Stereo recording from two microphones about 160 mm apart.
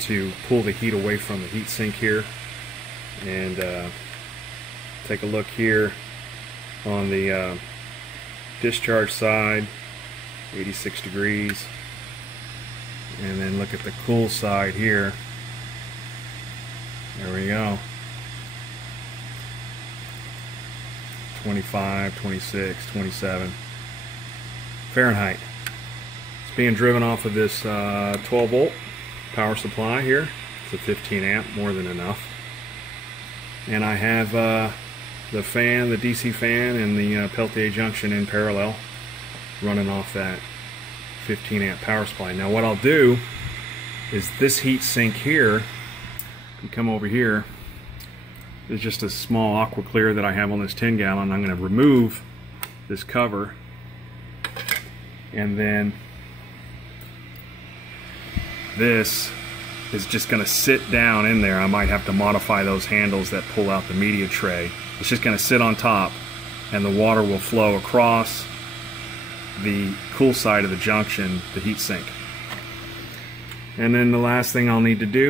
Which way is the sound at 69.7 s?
Centre (ahead or behind).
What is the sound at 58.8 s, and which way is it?
Speech, 5° left (ahead or behind).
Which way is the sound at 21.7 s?
Centre (ahead or behind).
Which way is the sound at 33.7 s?
Centre (ahead or behind).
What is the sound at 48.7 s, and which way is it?
Speech, 5° left (ahead or behind).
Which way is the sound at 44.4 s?
10° left (ahead or behind).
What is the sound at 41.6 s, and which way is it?
Speech, centre (ahead or behind).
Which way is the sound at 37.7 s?
Centre (ahead or behind).